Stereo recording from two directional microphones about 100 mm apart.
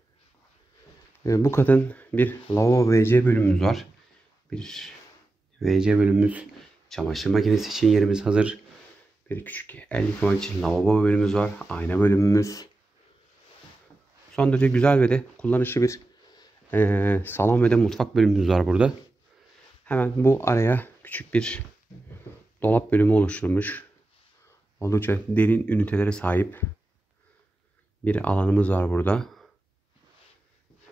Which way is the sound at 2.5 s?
30° left (ahead or behind).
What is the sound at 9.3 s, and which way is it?
Speech, 15° left (ahead or behind).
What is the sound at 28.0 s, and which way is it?
Speech, 15° left (ahead or behind).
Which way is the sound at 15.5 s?
20° left (ahead or behind).